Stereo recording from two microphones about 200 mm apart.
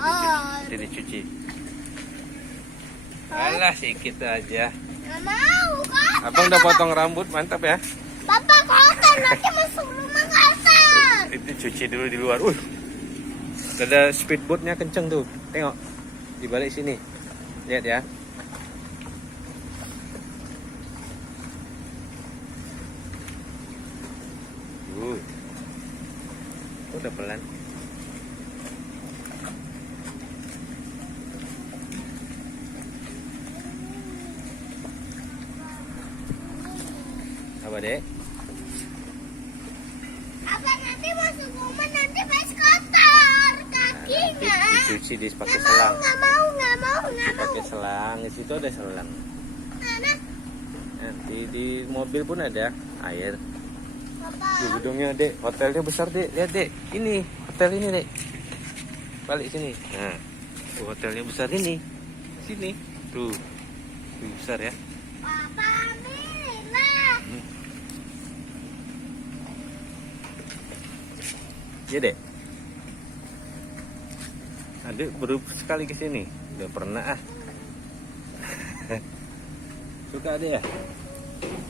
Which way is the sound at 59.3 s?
15° left (ahead or behind).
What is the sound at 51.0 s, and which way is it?
Speech, 25° right (ahead or behind).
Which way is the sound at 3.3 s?
10° right (ahead or behind).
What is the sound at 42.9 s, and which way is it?
Child singing, 55° left (ahead or behind).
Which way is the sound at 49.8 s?
50° left (ahead or behind).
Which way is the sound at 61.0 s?
Centre (ahead or behind).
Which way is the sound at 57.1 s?
20° left (ahead or behind).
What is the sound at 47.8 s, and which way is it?
Speech, 20° right (ahead or behind).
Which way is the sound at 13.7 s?
5° right (ahead or behind).